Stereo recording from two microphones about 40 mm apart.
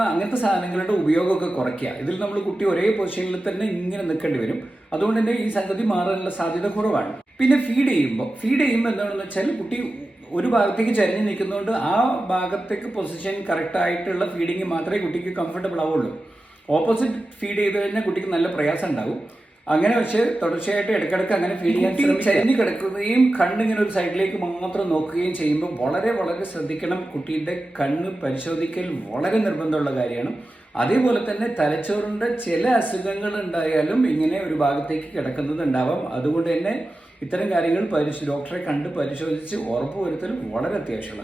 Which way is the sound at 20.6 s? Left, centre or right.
Left.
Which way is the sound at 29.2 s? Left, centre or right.
Left.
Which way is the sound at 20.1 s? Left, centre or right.
Left.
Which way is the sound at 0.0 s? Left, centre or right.
Left.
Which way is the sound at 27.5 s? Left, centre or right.
Left.